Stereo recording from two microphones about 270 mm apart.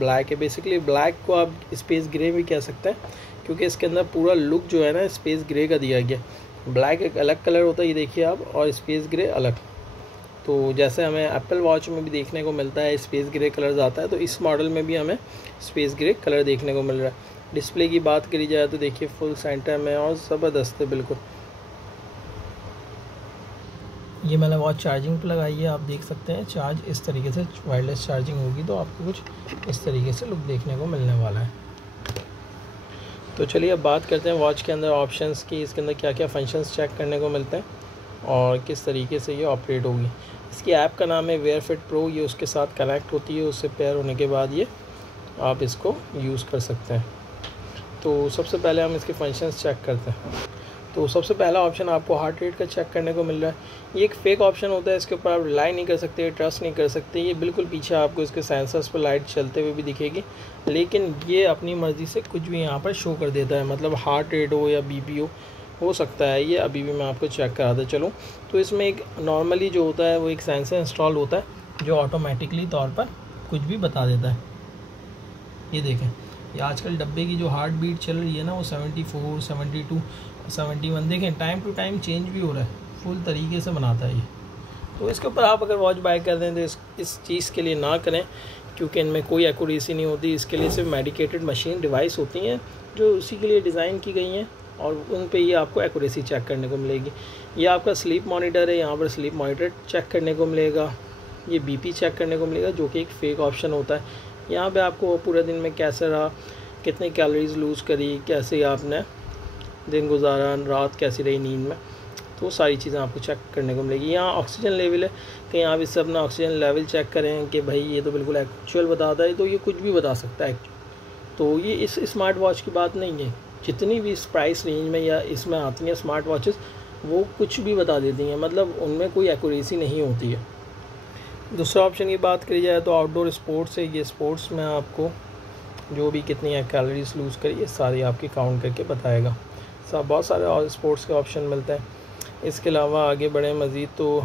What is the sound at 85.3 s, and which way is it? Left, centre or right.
Speech, centre.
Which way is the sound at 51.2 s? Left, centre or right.
Centre.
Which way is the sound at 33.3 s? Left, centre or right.
Centre.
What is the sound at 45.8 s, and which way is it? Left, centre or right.
Speech, centre.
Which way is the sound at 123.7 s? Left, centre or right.
Centre.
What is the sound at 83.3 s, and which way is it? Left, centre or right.
Speech, centre.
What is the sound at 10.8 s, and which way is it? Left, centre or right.
Speech, centre.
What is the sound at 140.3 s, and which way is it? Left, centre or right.
Speech, centre.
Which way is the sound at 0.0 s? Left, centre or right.
Centre.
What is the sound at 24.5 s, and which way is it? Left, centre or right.
Speech, centre.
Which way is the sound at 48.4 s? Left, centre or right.
Centre.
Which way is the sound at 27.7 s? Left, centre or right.
Centre.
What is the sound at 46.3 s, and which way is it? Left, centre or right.
Speech, centre.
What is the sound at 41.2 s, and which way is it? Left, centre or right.
Speech, centre.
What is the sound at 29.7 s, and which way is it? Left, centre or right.
Speech, centre.